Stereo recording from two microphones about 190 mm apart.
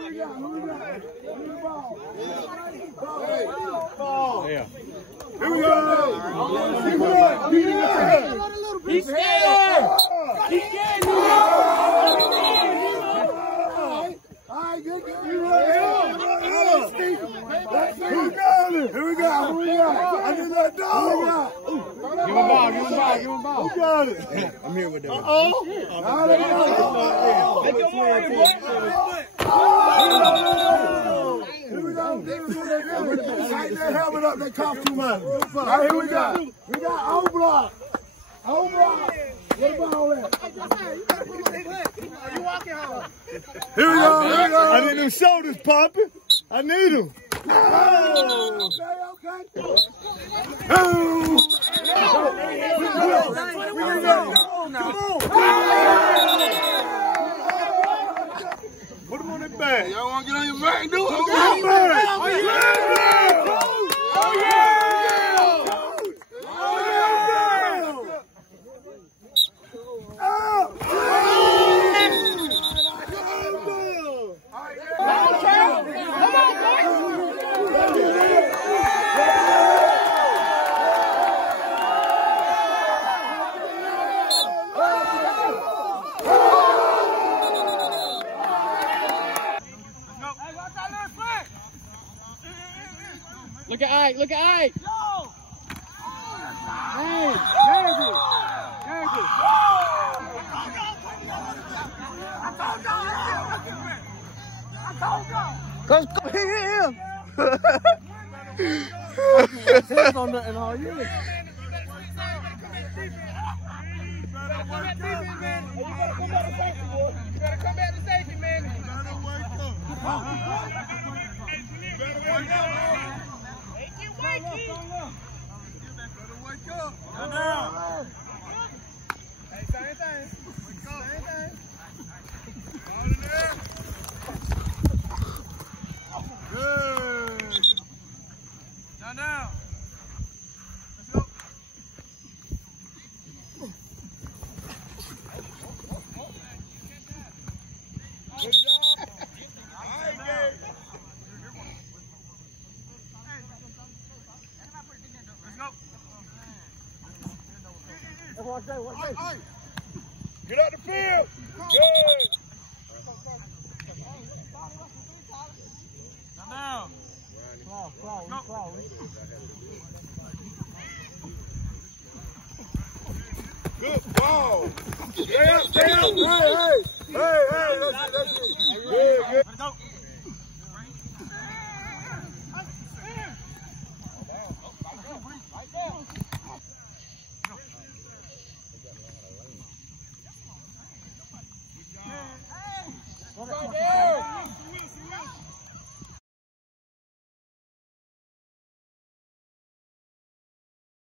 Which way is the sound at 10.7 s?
35° left (ahead or behind).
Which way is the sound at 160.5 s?
60° left (ahead or behind).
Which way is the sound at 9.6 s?
20° left (ahead or behind).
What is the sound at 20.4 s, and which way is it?
Battle cry, 25° left (ahead or behind).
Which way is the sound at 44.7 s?
50° left (ahead or behind).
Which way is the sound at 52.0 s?
55° left (ahead or behind).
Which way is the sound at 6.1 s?
Centre (ahead or behind).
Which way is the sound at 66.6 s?
10° left (ahead or behind).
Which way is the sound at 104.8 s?
15° left (ahead or behind).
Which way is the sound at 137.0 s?
15° right (ahead or behind).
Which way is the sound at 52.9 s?
15° left (ahead or behind).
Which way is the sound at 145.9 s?
50° left (ahead or behind).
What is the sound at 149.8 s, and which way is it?
Vehicle, 40° left (ahead or behind).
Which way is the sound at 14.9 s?
40° right (ahead or behind).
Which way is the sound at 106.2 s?
10° left (ahead or behind).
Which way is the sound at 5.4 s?
15° right (ahead or behind).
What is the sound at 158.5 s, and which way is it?
Speech, 15° left (ahead or behind).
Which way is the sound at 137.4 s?
40° right (ahead or behind).